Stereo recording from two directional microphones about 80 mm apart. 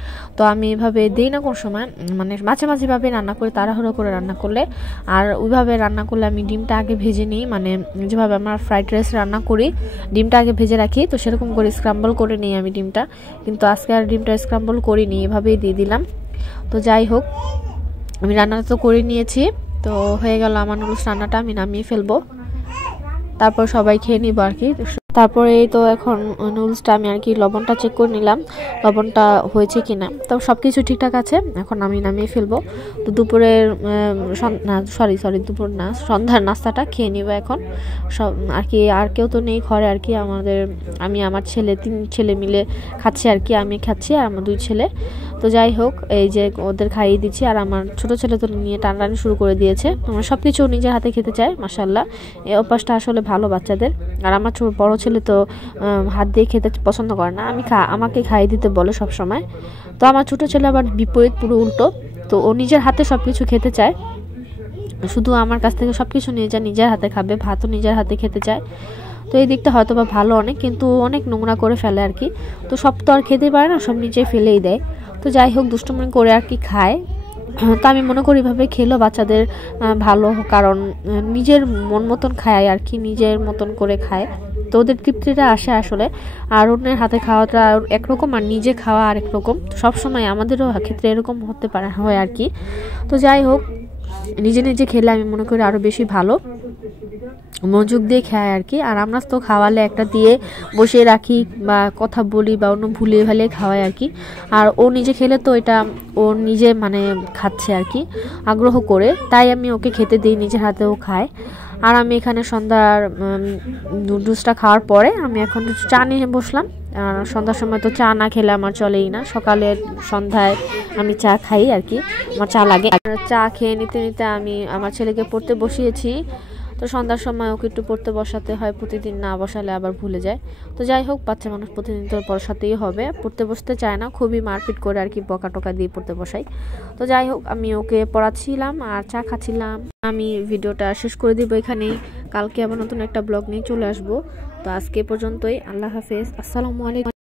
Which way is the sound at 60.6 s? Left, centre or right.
Centre.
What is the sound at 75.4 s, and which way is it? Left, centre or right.
A woman's voice, centre.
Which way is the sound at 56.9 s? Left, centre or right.
Centre.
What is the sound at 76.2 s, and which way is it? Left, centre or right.
A woman's voice, left.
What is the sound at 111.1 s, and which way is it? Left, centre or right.
Speech, left.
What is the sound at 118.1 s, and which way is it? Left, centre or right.
A child's voice, left.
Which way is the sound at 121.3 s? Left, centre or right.
Left.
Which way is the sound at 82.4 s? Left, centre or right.
Left.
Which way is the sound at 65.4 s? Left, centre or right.
Centre.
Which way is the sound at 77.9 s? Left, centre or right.
Centre.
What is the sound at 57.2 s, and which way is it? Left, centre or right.
A woman's voice, centre.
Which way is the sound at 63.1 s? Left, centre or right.
Centre.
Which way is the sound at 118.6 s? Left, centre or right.
Centre.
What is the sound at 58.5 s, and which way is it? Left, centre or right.
A woman's voice, centre.